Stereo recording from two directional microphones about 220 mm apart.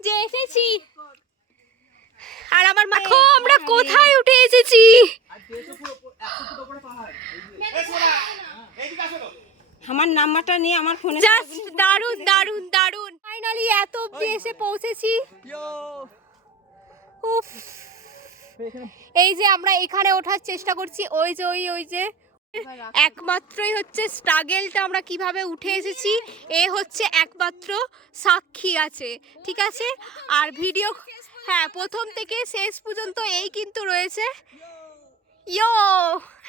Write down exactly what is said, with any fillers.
যে এসেছি আর আমার দেখো আমরা কোথায় উঠে এসেছি। আমার নাম্বারটা নিয়ে আমার ফোনে জাস্ট দারুণ দারুণ দারুণ। ফাইনালি এত অবধি এসে পৌঁছেছি। উফ, এই যে আমরা এখানে ওঠার চেষ্টা করছি, ওই যে ওই ওই যে একমাত্রই হচ্ছে স্ট্রাগেলটা আমরা কিভাবে উঠে এসেছি এ হচ্ছে একমাত্র সাক্ষী আছে, ঠিক আছে। আর ভিডিও হ্যাঁ প্রথম থেকে শেষ পর্যন্ত এই কিন্তু রয়েছে। ইয়ো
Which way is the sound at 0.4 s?
30° left (ahead or behind).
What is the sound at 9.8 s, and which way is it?
A woman's voice, 30° left (ahead or behind).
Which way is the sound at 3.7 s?
Centre (ahead or behind).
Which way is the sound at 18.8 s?
15° right (ahead or behind).